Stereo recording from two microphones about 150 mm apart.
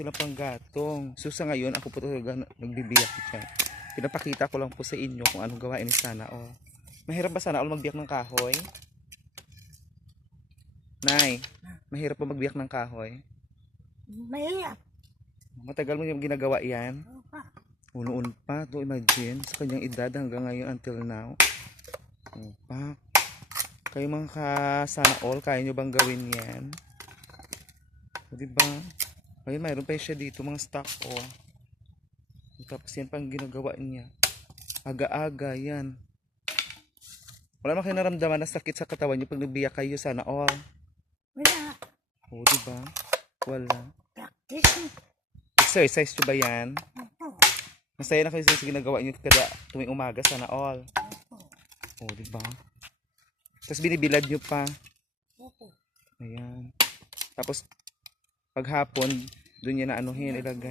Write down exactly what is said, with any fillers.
Walang panggatong. So sa ngayon ako po talaga nagbibiyak dyan. Pinapakita ko lang po sa inyo kung anong gawain ni Sana all. Mahirap ba Sana all magbiyak ng kahoy? Nay, mahirap pa magbiyak ng kahoy? Mahirap. Matagal mo yung ginagawa yan? Unoon pa. To imagine sa kanyang edad hanggang ngayon until now. Opa. Kayo mga ka-Sana all, kaya nyo bang gawin yan? O diba? Ayun, mayroon pa siya dito mga stock o. Oh. Tapos yan pang ginagawa niya. Aga-aga yan. Wala naman kayo naramdaman na sakit sa katawan niyo pag nagbiyak kayo Sana all? Wala. O diba? Wala. Practice. Exercise nyo ba yan? Opo. Masaya na kayo sa ginagawa niyo kada tuwing umaga Sana all? Opo. O diba? Tapos binibilad nyo pa. Opo. Ayan. Tapos paghapon, doon niya na anuhin, ilagay.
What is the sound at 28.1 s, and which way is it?
Finger snapping, 20° right (ahead or behind).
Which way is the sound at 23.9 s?
15° left (ahead or behind).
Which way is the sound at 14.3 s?
20° right (ahead or behind).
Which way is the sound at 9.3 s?
20° right (ahead or behind).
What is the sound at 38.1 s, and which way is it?
Speech, 15° left (ahead or behind).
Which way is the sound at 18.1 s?
15° left (ahead or behind).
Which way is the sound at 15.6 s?
15° left (ahead or behind).